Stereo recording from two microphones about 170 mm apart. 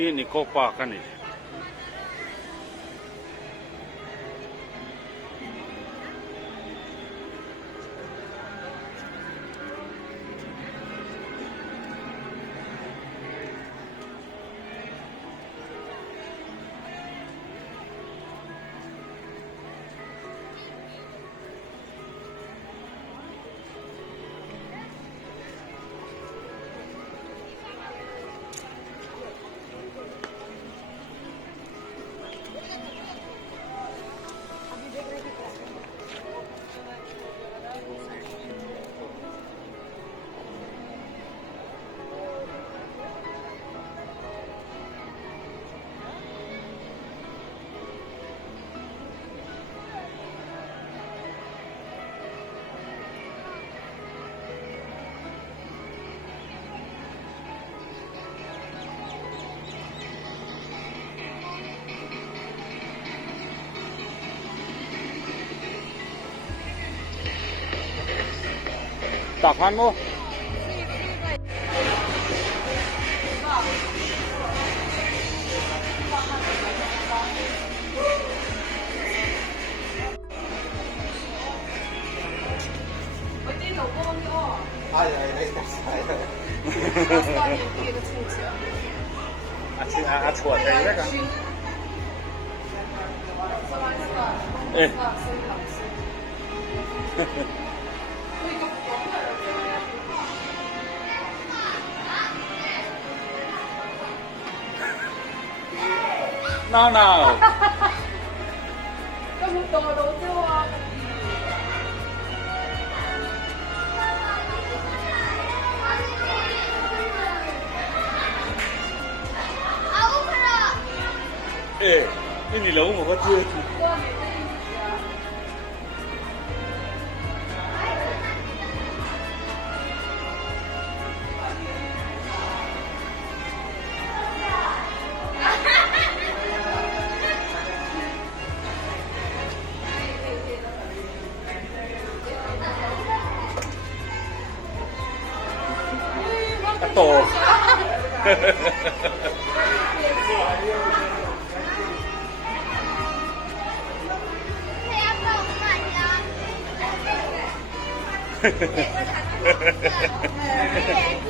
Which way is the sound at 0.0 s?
10° left (ahead or behind).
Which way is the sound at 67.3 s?
65° left (ahead or behind).